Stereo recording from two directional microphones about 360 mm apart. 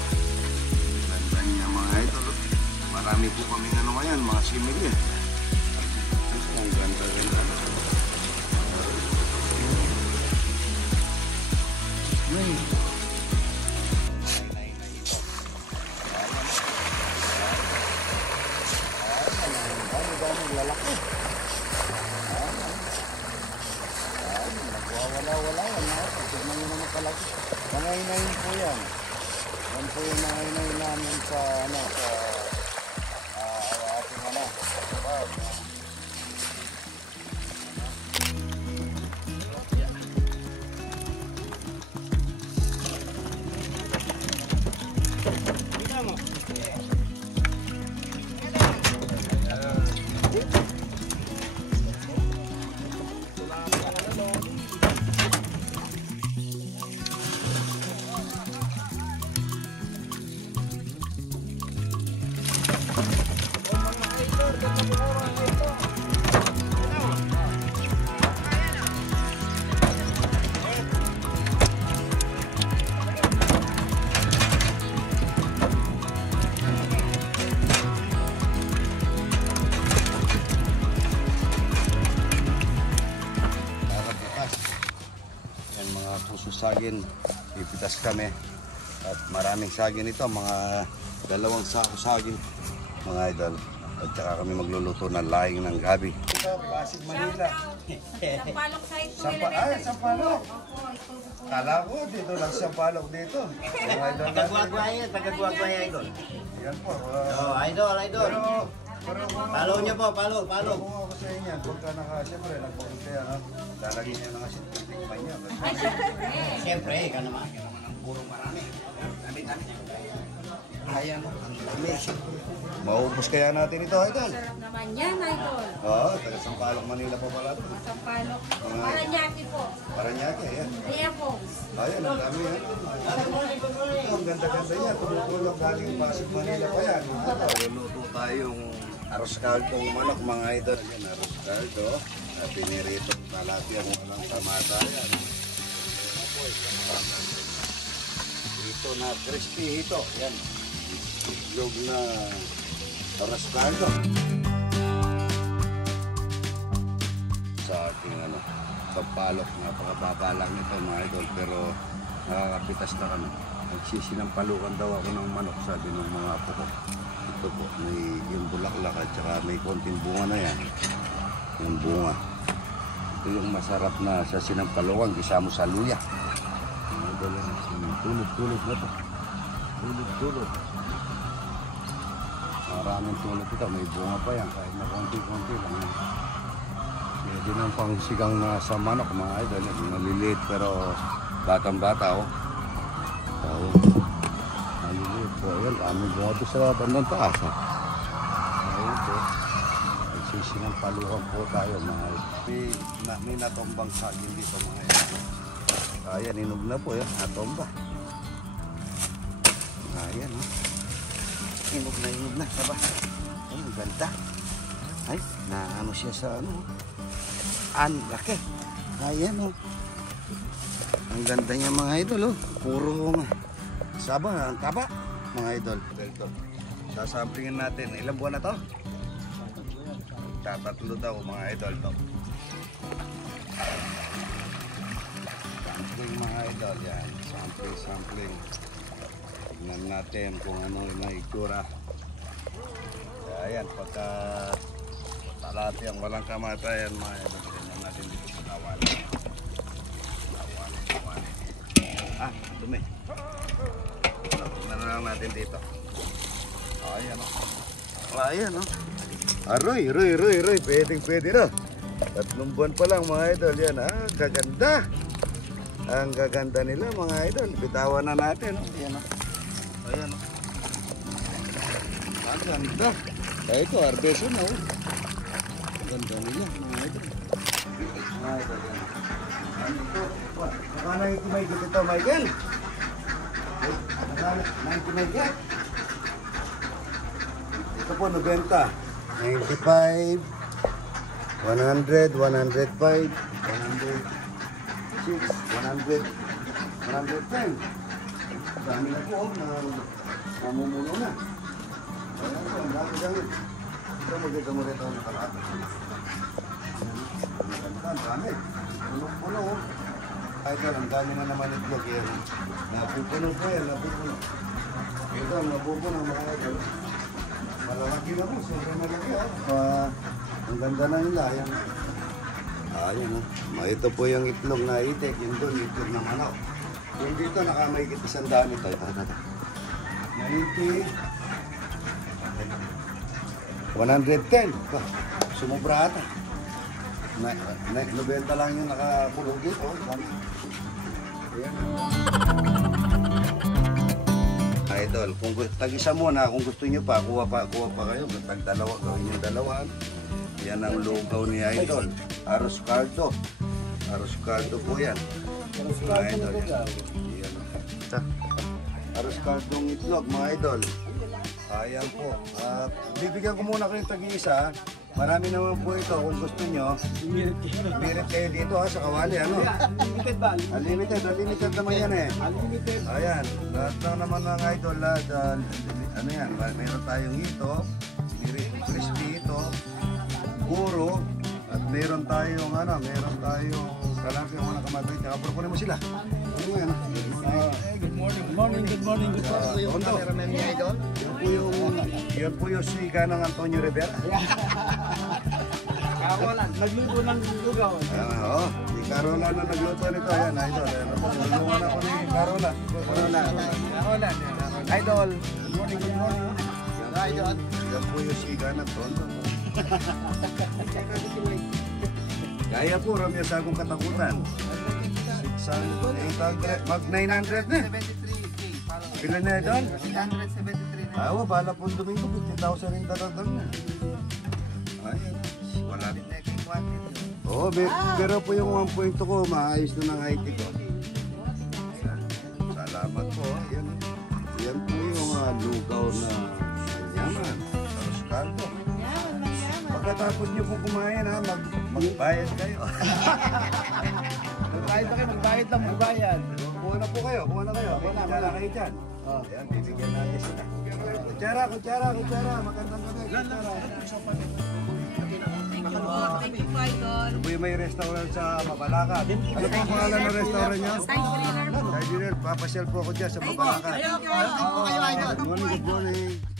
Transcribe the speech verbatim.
Ganda niya mga idol. Marami po kami ano ngayon, mga simili. Ang ganda-ganda. Ay. Lalaki. Ayan. Nagwawala-wala yan. Tignan nyo naman kalaki. Nangainayin po yan. Yan po yung nangainayin namin sa ano, sa uh, ating ano. Wow. Tignan mo. Sagin, ipitas kami at maraming sagin ito, mga dalawang sako sagin mga idol, at saka kami magluluto ng laing ng gabi. Pasig Manila. Sampalok sa ito. Ay, Sampalok. Kala ko dito lang Sampalok dito. Taga-Guagwaya, taga-Guagwaya idol. Yan po. Oh, idol, idol. Pero follow niyo po, follow, follow. Kung ako sa inyo, pagka naka, siyempre, nagpapagkaya, no? Lalagyan niya ng asin, titikman niya. Ay, siyempre, ka naman. Ka naman ang puro marami. Dami-dami. Kaya, no? Ang dami. Maubos kaya natin ito, idol. Sarap naman yan, idol. Oo, taga Sampalok, Manila po pala ito. Sampalok. Paranaque po. Paranaque, ayan. Ayan po. Ayan, ang dami yan. Ang ganda-ganda yan. Tumukulog galing Pasig Manila pa yan. Luto tayong arroz caldong manok mga idol. Yan, arroz caldo. Piniritong talapia mo lang sa mata. Yan. Ito na crispy ito. Yan. Itlog na arroz caldo. Sa ating ano, Sampalok. Napakababa lang ito mga idol. Pero nakakapitas na kami. Nagsisinampalukan daw ako ng manok, sabi ng mga apo ko. Ito po, may yung bulaklak at saka may konting bunga na yan. Yung bunga. Ito yung masarap na sa sinampalukan, kisamo sa luya. Tulog-tulog na ito. Tulog-tulog. Maraming tulog ito, may bunga pa yan, kahit na konti-konti lang. Medyo ng pangsigang na sa manok mga idol. Maliliit pero batang-bata oh. Oh, maliliit po. Ayan, kami bunga ito sa bandang taas. Eh. Ayan po. Nagsisinampalukan po tayo mga may, na, may natombang saging dito mga idol. Ayan, inog na po yan. Natomba. Ayan, oh. Inog na, inog na. Saba. Ayan, ganda. Ay, naano siya sa ano. An, laki. Ayan, oh. Ang ganda niya mga idol, oh. Puro saba, ang taba mga idol. Ito. Sasampingin natin. Ilang buwan na to? Tatatlo daw mga idol to. Sampling mga idol. Yan. Sampling, sampling. Tignan natin kung ano yung itsura. Ayan, pagka talati ang walang kamatayan, mga idol. Tignan natin dito sa kawali. Kawali, kawali. Ah, dumi. Tignan na lang natin dito. Ayan o. Ayan o. Aroy, roy, roy, roy. Pwedeng pwede na. Tatlong buwan pa lang mga idol. Yan ah, kaganda. Ang gaganda nila mga idol. Bitawan na natin. Oh. Ayan o. Oh. Ayan o. Oh. Ang ganda. Kaya ito, harvestion na o. Oh. Ang ganda nila mga idol. Mga idol yan. Ano ito? Baka nakikimaygit ito, Michael. Baka nakikimaygit. Ito po, nabenta. ninety-five, one hundred, one hundred five, one hundred six, one hundred, one hundred ten. Dami na po, na namumuno na. Ayan po, ang dami dami. Ito mo dito mo rito ang kalata. Ang dami. Punong-puno. Kahit yan, ang dami na naman itlog yan. Napupuno po yan, napupuno. Ito, napupuno mga ito. Malalaki na po, sobrang malaki ah. Uh, ang ganda na nila, ayan. Ayan ah. Ito po yung itlog na itik, yun doon, itlog ng manok. Yung dito, nakamahigit isang daan ito. ninety, one hundred ten. Sumubra ata. ninety lang yung nakakulog dito. Ayan. Idol, kung tag-isa muna, kung gusto nyo pa, kuha pa, kuha pa kayo. Tag-dalawa, gawin yung dalawa. Yan ang lugaw ni Idol. Arroz caldo. Arroz caldo po yan. Arroz caldo mga idol. Arroz caldo ng itlog mga idol. Ayan po. Uh, bibigyan ko muna kayo tag-isa. Marami naman po ito. Kung gusto nyo, birit kayo dito ha, sa kawali. Ano? Unlimited ba? Unlimited. Unlimited naman yan eh. Unlimited. Ayan. Lahat lang naman ng idol. Lahat, uh, ano yan? Meron tayong ito. Crispy ito. Puro. At meron tayong ano. Meron tayong kalaki. Mga kamatay. Tsaka puro mo sila. Ano yan? Uh, good morning. Good morning. Good morning. Good morning. Yung cameraman niya idol. Yan po yung, yan po yung siga ng Antonio Rivera. Karolan, nagluto ng lugaw. Ayan, oo. Si Carola na nagluto nito. Ayan, idol. Nagluto na ko ni Carola. Carola. Carola. Idol. Good morning, good morning. Idol. Yan po yung siga ng Tondo. Kaya po, Ramya sa akong katakutan. eight hundred, mag nine hundred na. Pila na idol? eight hundred seventy-three na. Awa, bala po Domingo, fifty thousand rin tatagdag na. Ayan. Wala. Oo, pero po yung one point two ko, maayos na ng I T ko. Salamat po. Yan, yan po yung uh, lugaw na yaman. Arroz caldo. Pagkatapos nyo po kumain ha, mag magbayad kayo. Magbayad na kayo, magbayad na magbayad. Kuha na po kayo, kuha na kayo. Kuha na, kuha na kayo dyan. Ayan, bibigyan natin sila. Kutsara, kutsara, kutsara. Magandang kami, kutsara. Thank you po, Idol. Ito po yung may restaurant sa Mabalacat. Ano po ang pangalan ng restaurant niya? Side Dinner po. Side Dinner, papasyal po ako dyan sa Mabalacat. Good morning, good morning.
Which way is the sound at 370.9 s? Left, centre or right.
Centre.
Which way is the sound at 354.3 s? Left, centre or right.
Centre.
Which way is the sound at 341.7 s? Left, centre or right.
Centre.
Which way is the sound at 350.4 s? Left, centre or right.
Centre.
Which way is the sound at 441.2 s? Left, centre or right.
Centre.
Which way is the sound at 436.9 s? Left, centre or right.
Centre.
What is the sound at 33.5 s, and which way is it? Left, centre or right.
Boat, centre.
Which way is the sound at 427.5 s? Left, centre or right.
Centre.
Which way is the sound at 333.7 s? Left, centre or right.
Centre.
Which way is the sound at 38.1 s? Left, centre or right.
Centre.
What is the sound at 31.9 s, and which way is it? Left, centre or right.
Music, centre.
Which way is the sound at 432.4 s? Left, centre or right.
Centre.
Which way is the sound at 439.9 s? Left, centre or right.
Centre.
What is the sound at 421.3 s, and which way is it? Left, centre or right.
Music, centre.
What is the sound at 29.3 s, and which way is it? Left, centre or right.
Stream, centre.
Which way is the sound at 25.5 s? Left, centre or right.
Centre.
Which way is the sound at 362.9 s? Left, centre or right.
Centre.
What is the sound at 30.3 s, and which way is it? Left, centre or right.
Speech, centre.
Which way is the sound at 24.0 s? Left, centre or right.
Centre.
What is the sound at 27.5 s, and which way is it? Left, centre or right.
Speech, centre.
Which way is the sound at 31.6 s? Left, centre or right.
Centre.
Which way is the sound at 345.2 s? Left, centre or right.
Centre.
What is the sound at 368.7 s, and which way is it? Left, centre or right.
Speech, centre.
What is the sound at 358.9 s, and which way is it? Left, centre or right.
Speech, centre.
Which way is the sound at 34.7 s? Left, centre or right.
Centre.